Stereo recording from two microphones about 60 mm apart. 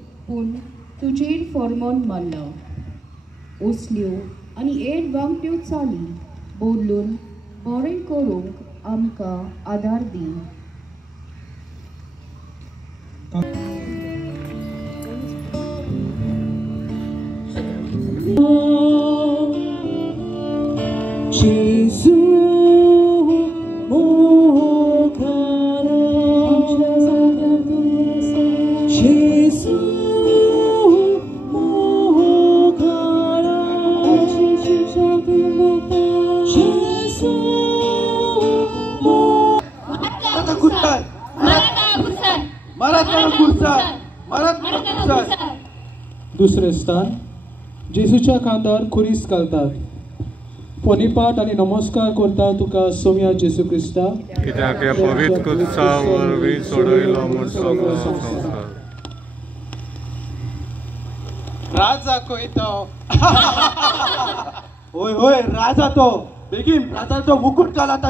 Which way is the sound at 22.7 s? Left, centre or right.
Left.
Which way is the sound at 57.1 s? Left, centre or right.
Centre.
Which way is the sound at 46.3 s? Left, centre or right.
Left.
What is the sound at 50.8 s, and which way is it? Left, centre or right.
A man's voice, left.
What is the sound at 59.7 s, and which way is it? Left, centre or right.
Vehicle, left.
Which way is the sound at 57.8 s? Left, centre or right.
Left.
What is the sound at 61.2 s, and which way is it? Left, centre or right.
Speech, left.